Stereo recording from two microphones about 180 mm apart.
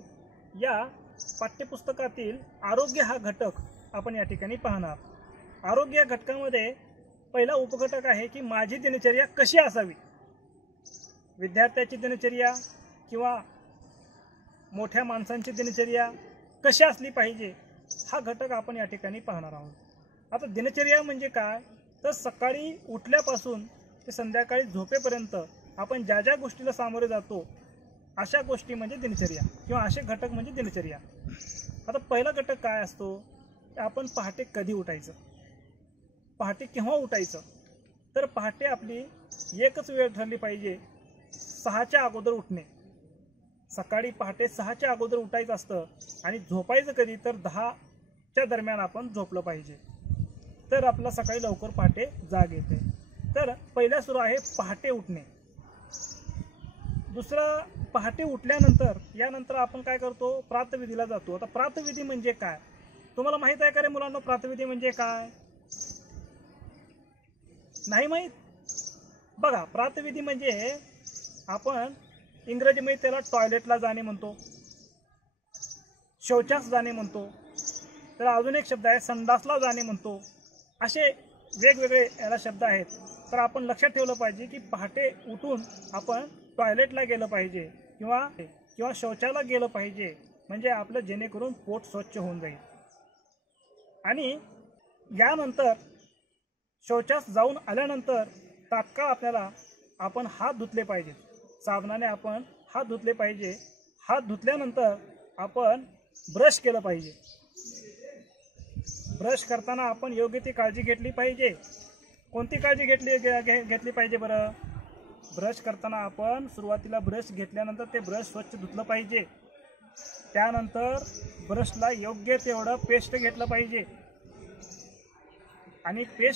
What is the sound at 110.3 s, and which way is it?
Speech, 35° right (ahead or behind).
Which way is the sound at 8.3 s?
35° right (ahead or behind).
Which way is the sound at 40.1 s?
35° right (ahead or behind).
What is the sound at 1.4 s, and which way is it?
Speech, 35° right (ahead or behind).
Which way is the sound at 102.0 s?
20° right (ahead or behind).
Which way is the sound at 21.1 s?
35° right (ahead or behind).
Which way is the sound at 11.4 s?
15° right (ahead or behind).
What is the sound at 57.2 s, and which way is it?
Speech, 15° right (ahead or behind).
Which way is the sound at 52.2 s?
35° right (ahead or behind).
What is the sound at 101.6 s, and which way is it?
A man's voice, 30° right (ahead or behind).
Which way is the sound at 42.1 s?
15° right (ahead or behind).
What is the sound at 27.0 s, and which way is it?
Speech, 20° right (ahead or behind).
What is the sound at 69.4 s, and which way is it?
Speech, 15° right (ahead or behind).